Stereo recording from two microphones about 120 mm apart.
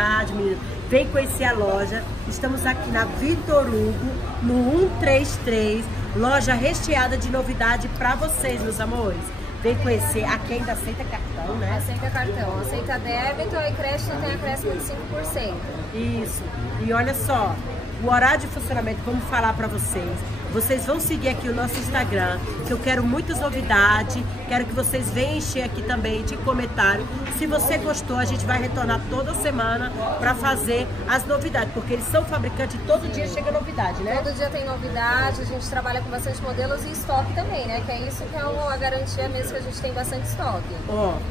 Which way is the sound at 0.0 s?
Centre (ahead or behind).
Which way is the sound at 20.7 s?
Centre (ahead or behind).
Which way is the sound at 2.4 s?
25° right (ahead or behind).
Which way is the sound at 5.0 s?
Centre (ahead or behind).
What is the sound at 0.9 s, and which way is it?
Speech, 10° right (ahead or behind).